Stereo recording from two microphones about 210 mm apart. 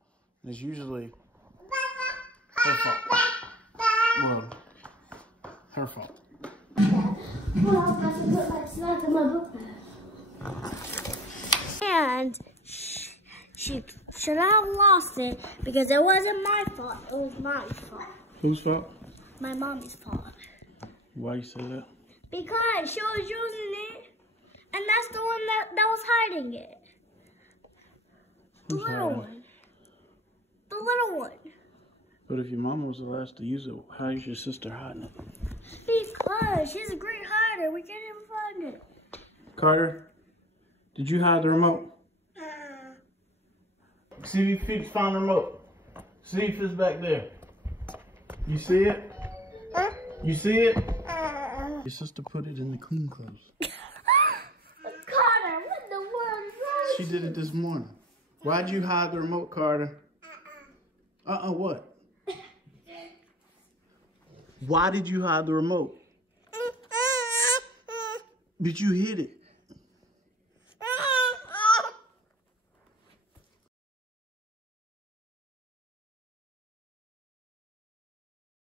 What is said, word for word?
It's usually her fault. Well, her fault. And she, she should have lost it because it wasn't my fault. It was Mommy's fault. Whose fault? My Mommy's fault. Why you say that? Because she was using it, and that's the one that, that was hiding it. The Who's little hiding? one. The little one. But if your mama was the last to use it, how is your sister hiding it? Because she's a great hider. We can't even find it. Carter, did you hide the remote? Uh. See if you found the remote. See if it's back there. You see it? Huh? You see it? Uh. Your sister put it in the clean clothes. Carter, what the world is that? She did it this morning. Why'd you hide the remote, Carter? Uh-uh. Uh-uh, what? Why did you hide the remote? Did you hit it?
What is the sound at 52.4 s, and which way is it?
Speech, 20° right (ahead or behind).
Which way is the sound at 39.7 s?
30° right (ahead or behind).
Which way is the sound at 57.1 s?
20° right (ahead or behind).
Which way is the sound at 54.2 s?
45° right (ahead or behind).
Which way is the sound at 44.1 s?
10° right (ahead or behind).